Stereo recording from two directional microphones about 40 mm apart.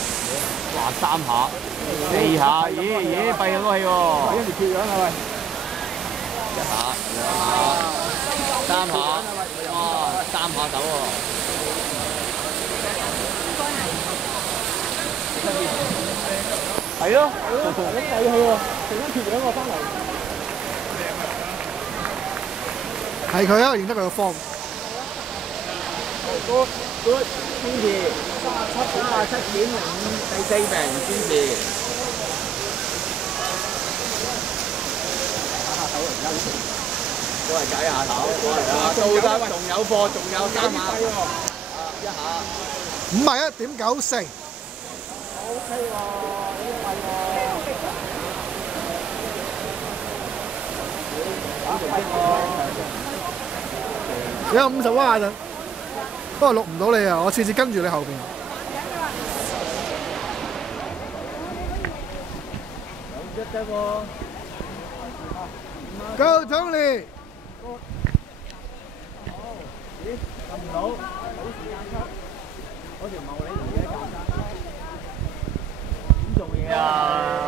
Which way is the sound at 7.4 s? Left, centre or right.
Right.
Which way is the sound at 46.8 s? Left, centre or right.
Right.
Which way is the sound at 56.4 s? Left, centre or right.
Centre.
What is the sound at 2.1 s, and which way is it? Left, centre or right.
Speech, right.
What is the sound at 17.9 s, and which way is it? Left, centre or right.
Speech, right.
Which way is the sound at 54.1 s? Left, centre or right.
Centre.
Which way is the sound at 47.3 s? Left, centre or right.
Centre.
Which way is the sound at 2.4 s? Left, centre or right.
Right.